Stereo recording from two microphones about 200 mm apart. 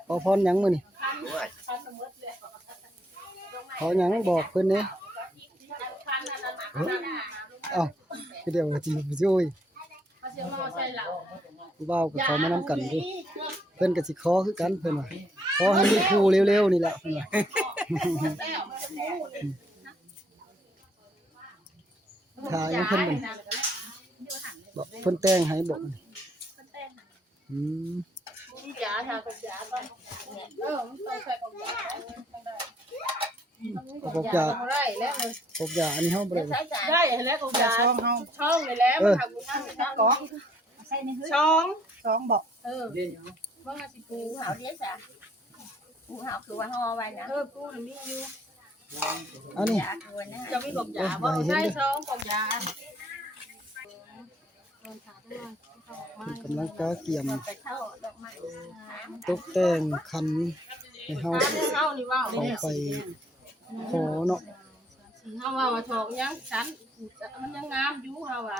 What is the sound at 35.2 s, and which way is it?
Speech, centre (ahead or behind).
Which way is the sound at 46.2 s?
15° left (ahead or behind).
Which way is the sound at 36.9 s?
15° right (ahead or behind).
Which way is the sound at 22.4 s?
15° right (ahead or behind).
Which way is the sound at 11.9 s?
5° right (ahead or behind).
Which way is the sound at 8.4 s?
5° right (ahead or behind).